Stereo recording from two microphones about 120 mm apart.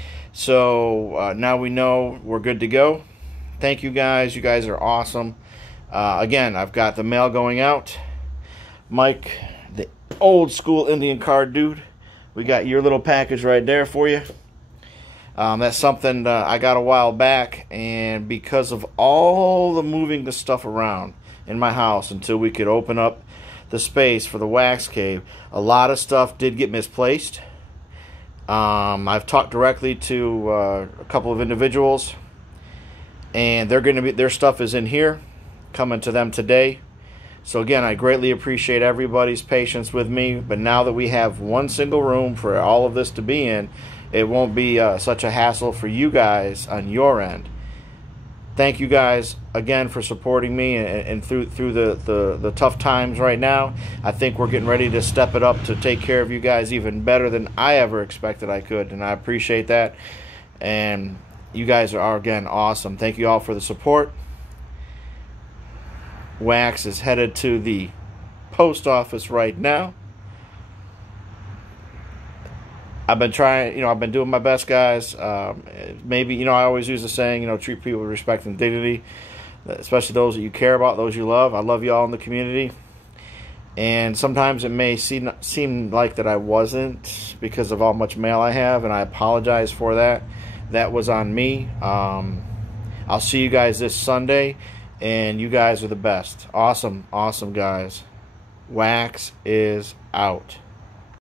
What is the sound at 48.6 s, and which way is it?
Speech, 15° right (ahead or behind).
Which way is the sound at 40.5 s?
15° right (ahead or behind).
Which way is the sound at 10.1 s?
40° right (ahead or behind).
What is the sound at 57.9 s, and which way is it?
Speech, 25° right (ahead or behind).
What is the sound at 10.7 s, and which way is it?
Speech, 30° right (ahead or behind).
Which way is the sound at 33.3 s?
15° right (ahead or behind).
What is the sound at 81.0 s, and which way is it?
Speech, 15° right (ahead or behind).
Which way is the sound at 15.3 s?
15° right (ahead or behind).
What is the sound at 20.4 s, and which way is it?
Speech, 15° right (ahead or behind).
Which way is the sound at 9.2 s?
30° right (ahead or behind).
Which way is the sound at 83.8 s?
15° right (ahead or behind).